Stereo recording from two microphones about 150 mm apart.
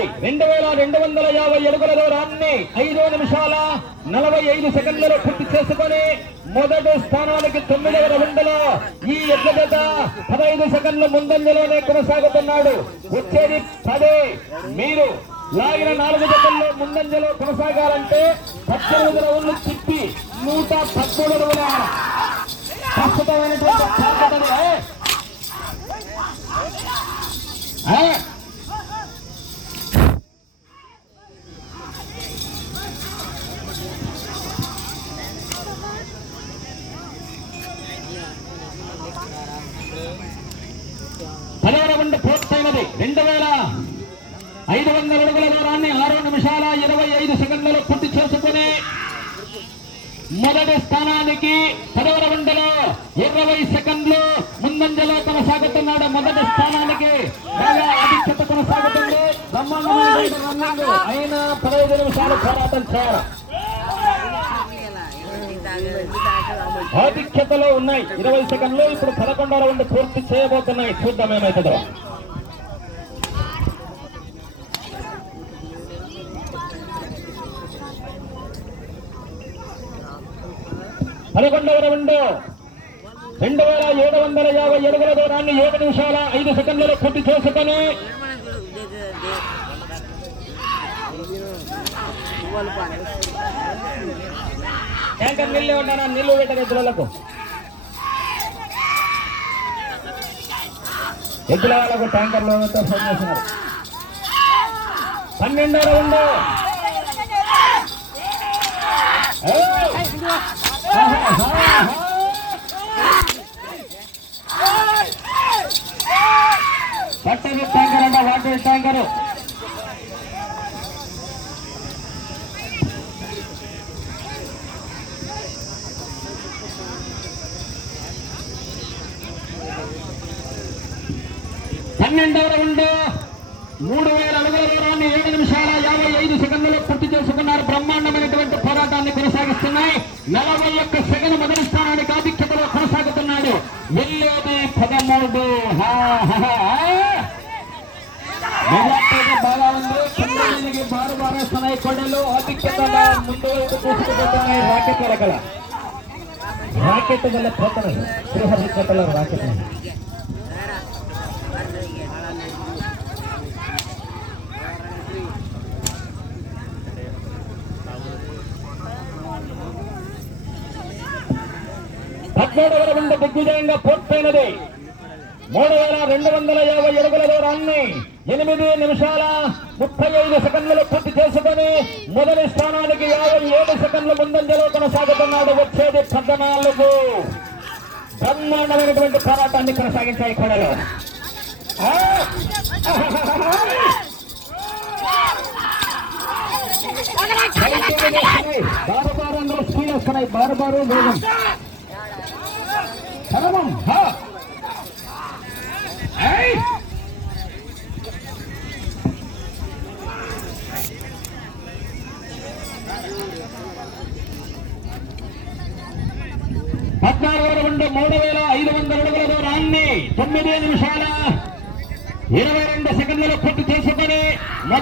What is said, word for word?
రెండు వేల రెండు వందల యాభై అడుగుల దూరాన్ని ఐదు నిమిషాల నలభై ఐదు సెకండ్లలో పూర్తి చేసుకుని మొదటి స్థానానికి తొమ్మిదవ రౌండ్లో ఈ ఎడ్ల జత పదహైదు సెకండ్ల ముందంజలోనే కొనసాగుతున్నాడు. వచ్చేది పదే. మీరు లాగిన నాలుగు జతల్లో ముందంజలో కొనసాగాలంటే పద్దెనిమిది రౌండ్లు తిప్పి నూట పదమూడు అడుగుల ప్రస్తుతమైనటువంటి పదవ రౌండ్ పూర్తయినది. రెండు వేల ఐదు వందల అడుగుల దూరాన్ని ఆరు నిమిషాల ఇరవై ఐదు సెకండ్లలో పూర్తి చేసుకుని మొదటి స్థానానికి పదవ రౌండ్లో ఇరవై సెకండ్లు ముందంజలో కొనసాగుతున్నాడు. మొదటి స్థానానికి బాగా ఆధిక్యత కొనసాగుతుంది. బ్రహ్మాండమైన అయినా పదహైదు నిమిషాలు పోరాటం చేయాలి. ఆధిక్యతలో ఉన్నాయి ఇరవై సెకండ్లు. ఇప్పుడు పదకొండవ రౌండ్ పూర్తి చేయబోతున్నాయి. చూద్దాం ఏమవుతుందో. పదకొండవ రౌండ్ రెండు వేల ఏడు వందల యాభై అడుగుల దూరాన్ని ఏడు నిమిషాల ఐదు సెకండ్లలో పూర్తి చేసుకొని ట్యాంకర్ నీళ్ళే ఉన్నానా? నీళ్లు పెట్టరు ఎద్దులకు. ఎద్దుల వాళ్ళకు ట్యాంకర్లో ఫోన్ చేస్తున్నారు. పన్నెండవ రౌండ్ పట్టది ట్యాంకర్ అంట. వాటర్ ట్యాంకరు పన్నెండవ రౌండ్ మూడు వేల అడుగుల దూరాన్ని ఏడు నిమిషాల యాభై ఐదు సెకండ్లలో పూర్తి చేసుకున్నారు. బ్రహ్మాండమైనటువంటి పోరాటాన్ని కొనసాగిస్తున్నాయి. నలభై ఒక్క సెకండ్ మొదటి స్థానానికి ఆధిక్యతలో కొనసాగుతున్నాడు. వెళ్ళేది పదమూడు. బాగా ఉంది. తొమ్మిదికి బారు బారేస్తున్నాయి. కొడలు ఆధిక్యతగా ముందు వైపు తీసుకుపోతున్నాయి. రాకెట్ రకల రాకెట్ వల్ల పోతున్నాయి. గృహ రాకెట్ పద్మూడవ రౌండ్ దిగ్విజయంగా పూర్తయినది. మూడు వేల రెండు వందల యాభై అడుగుల దూరాన్ని ఎనిమిది నిమిషాల ముప్పై ఐదు సెకండ్లు పూర్తి చేసుకుని మొదటి స్థానానికి యాభై ఏడు సెకండ్ల ముందంజలో కొనసాగుతున్నాడు. వచ్చేది పద్నాలుగు. బ్రహ్మాండమైనటువంటి పోరాటాన్ని కొనసాగించాయి కొడలు. బారు బారు అందరూ స్పీడ్ వస్తున్నాయి. బారు బారు వేగం సరమం. పద్నాలుగు రౌండ్ మూడు వేల ఐదు వందల అడుగుల దూరాన్ని తొమ్మిది నిమిషాల ఇరవై రెండు సెకండ్లలో పూర్తి చేసుకుని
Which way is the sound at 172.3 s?
40° right (ahead or behind).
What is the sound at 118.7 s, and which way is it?
Speech, 75° left (ahead or behind).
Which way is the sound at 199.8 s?
45° right (ahead or behind).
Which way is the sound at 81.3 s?
45° right (ahead or behind).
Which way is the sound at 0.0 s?
45° right (ahead or behind).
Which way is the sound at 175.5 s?
45° right (ahead or behind).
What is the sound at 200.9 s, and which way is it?
Speech, 50° left (ahead or behind).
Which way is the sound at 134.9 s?
80° left.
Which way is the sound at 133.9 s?
80° left.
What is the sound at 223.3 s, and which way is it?
Music, 70° left (ahead or behind).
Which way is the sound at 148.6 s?
10° left (ahead or behind).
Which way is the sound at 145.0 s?
70° left (ahead or behind).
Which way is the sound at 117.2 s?
90° left.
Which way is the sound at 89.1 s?
20° left (ahead or behind).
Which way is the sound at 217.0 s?
50° left (ahead or behind).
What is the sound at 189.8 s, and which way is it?
Speech, 45° right (ahead or behind).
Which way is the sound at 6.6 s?
45° right (ahead or behind).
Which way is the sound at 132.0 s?
80° left.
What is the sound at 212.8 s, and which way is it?
Clip-clop, 50° left (ahead or behind).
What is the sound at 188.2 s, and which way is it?
Speech, 40° right (ahead or behind).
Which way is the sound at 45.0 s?
65° left (ahead or behind).